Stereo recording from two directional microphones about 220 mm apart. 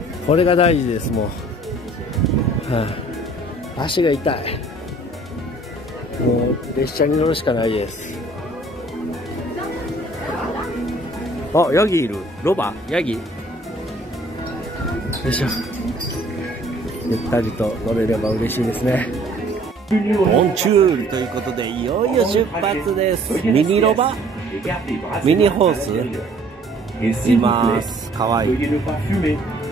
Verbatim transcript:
これが大事ですもう、はあ、足が痛い。もう列車に乗るしかないです。あ、ヤギいる。ロバヤギよいしょ。ゆったりと乗れれば嬉しいですね。モンチュールということでいよいよ出発です。ミニロバミニホースいます。かわいい。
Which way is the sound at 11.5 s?
15° left (ahead or behind).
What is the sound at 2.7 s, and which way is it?
Speech, 25° left (ahead or behind).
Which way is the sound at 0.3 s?
25° left (ahead or behind).